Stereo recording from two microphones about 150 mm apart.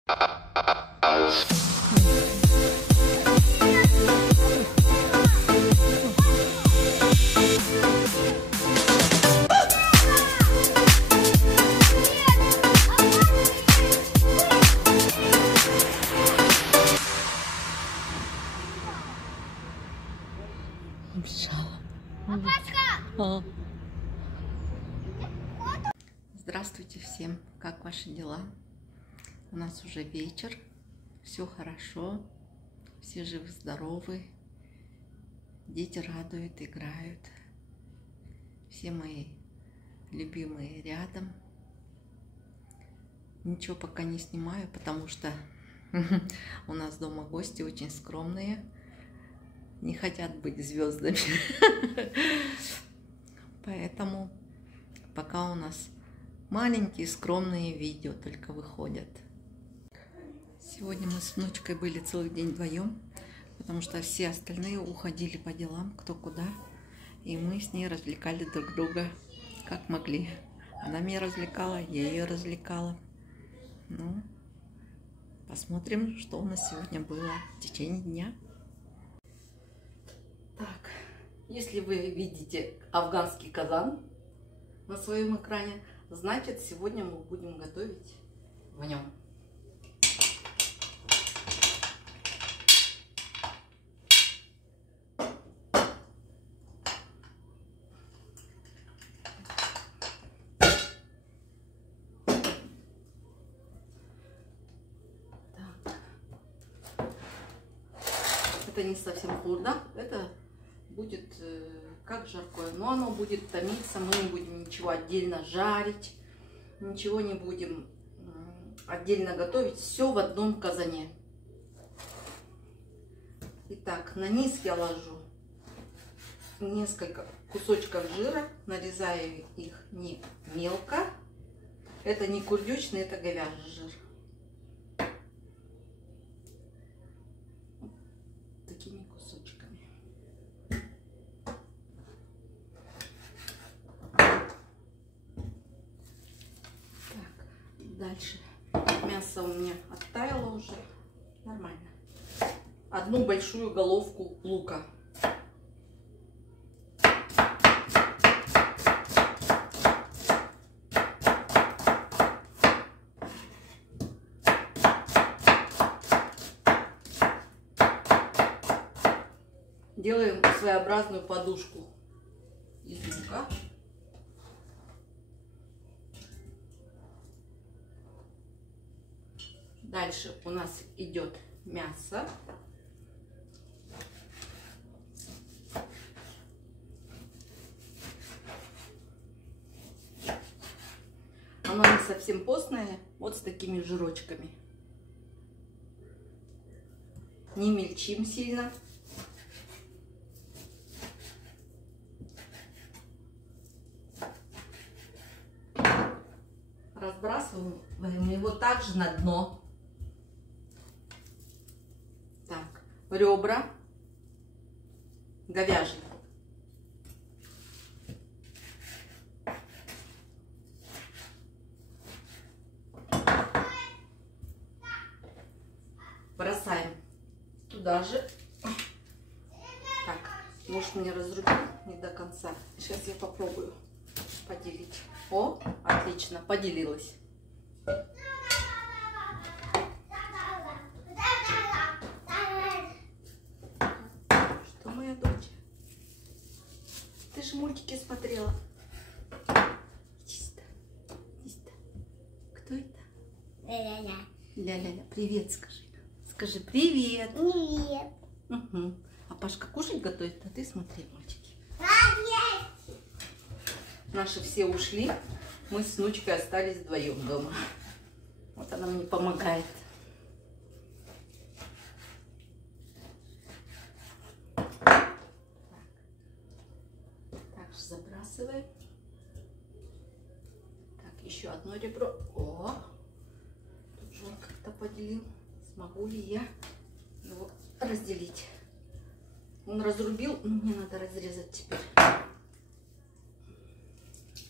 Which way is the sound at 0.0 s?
Centre (ahead or behind).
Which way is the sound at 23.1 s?
35° right (ahead or behind).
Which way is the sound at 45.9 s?
Centre (ahead or behind).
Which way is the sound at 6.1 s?
5° right (ahead or behind).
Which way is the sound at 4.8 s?
5° right (ahead or behind).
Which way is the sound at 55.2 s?
Centre (ahead or behind).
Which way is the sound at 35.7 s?
5° left (ahead or behind).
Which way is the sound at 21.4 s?
35° right (ahead or behind).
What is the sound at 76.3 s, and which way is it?
A woman's voice, 5° right (ahead or behind).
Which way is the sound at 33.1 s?
5° left (ahead or behind).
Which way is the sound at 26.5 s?
5° left (ahead or behind).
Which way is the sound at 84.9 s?
10° right (ahead or behind).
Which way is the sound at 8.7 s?
Centre (ahead or behind).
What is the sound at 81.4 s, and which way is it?
A woman's voice, 10° right (ahead or behind).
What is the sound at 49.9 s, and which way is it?
Speech, centre (ahead or behind).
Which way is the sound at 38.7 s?
5° left (ahead or behind).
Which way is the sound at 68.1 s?
10° right (ahead or behind).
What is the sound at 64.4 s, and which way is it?
Speech, 15° right (ahead or behind).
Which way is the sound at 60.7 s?
Centre (ahead or behind).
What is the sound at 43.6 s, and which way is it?
A woman's voice, 5° left (ahead or behind).